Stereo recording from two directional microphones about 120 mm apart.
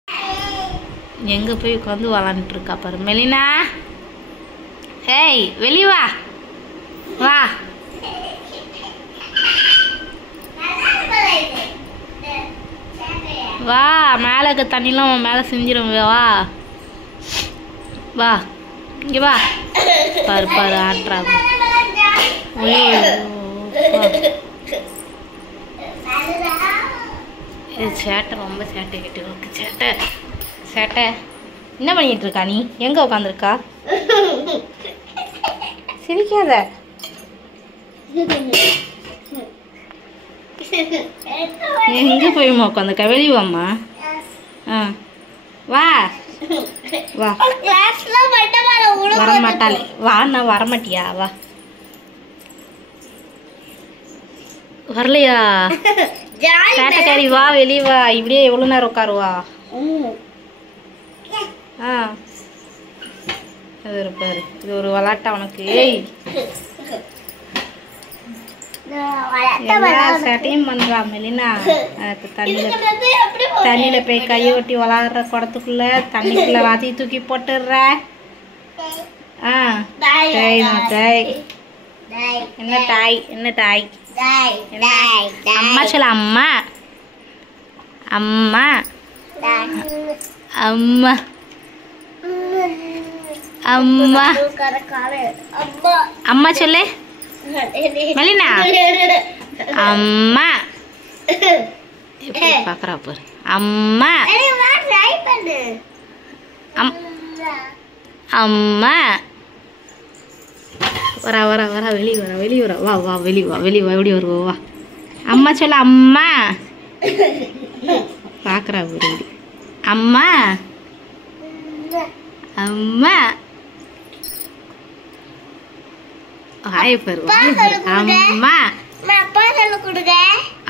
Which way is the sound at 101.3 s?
70° right (ahead or behind).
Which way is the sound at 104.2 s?
90° right.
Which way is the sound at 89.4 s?
90° right.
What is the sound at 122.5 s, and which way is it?
Speech, 10° left (ahead or behind).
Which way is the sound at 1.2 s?
15° left (ahead or behind).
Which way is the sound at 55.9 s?
90° left.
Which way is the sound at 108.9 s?
Centre (ahead or behind).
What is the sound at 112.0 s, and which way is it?
Speech, 15° left (ahead or behind).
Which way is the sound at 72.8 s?
60° right (ahead or behind).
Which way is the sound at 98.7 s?
90° right.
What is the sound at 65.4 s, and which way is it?
Speech, 10° left (ahead or behind).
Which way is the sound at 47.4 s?
90° right.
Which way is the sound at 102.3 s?
5° left (ahead or behind).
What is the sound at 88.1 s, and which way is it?
Speech, 5° right (ahead or behind).